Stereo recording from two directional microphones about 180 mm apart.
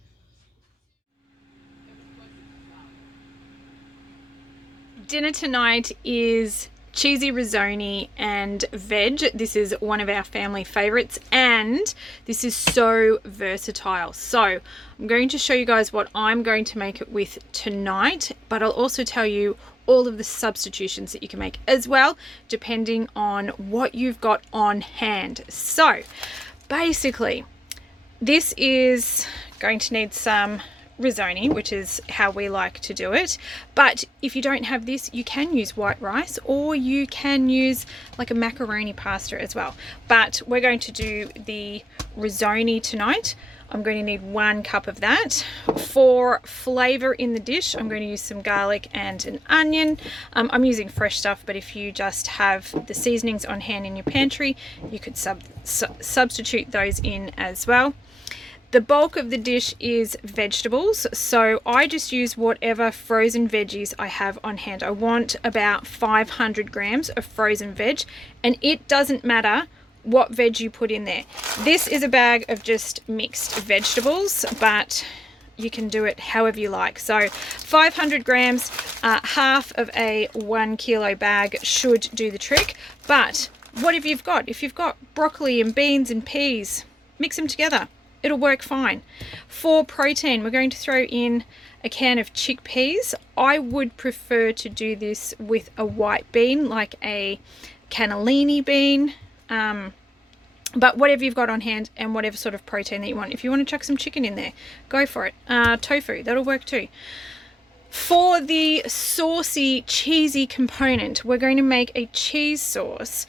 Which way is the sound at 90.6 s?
Centre (ahead or behind).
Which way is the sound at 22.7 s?
5° right (ahead or behind).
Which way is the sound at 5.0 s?
5° right (ahead or behind).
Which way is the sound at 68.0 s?
Centre (ahead or behind).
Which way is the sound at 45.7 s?
Centre (ahead or behind).